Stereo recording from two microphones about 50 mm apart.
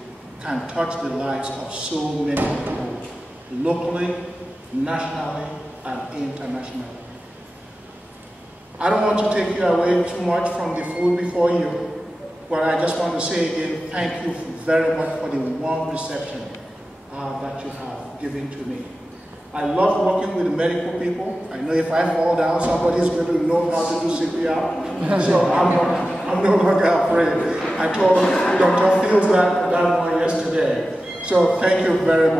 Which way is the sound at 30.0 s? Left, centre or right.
Right.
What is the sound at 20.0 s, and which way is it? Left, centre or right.
A man's voice, centre.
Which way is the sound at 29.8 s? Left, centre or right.
Centre.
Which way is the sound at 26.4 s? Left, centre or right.
Centre.